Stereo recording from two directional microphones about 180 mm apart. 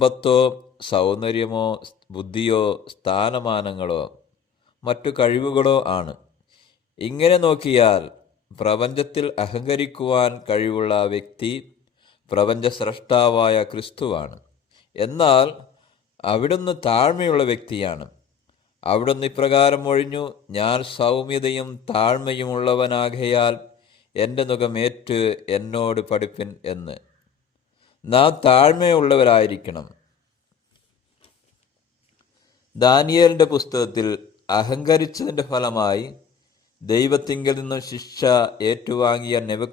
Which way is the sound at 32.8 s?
20° left (ahead or behind).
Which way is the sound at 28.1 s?
30° left (ahead or behind).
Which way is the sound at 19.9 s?
30° left (ahead or behind).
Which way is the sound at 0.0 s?
30° left (ahead or behind).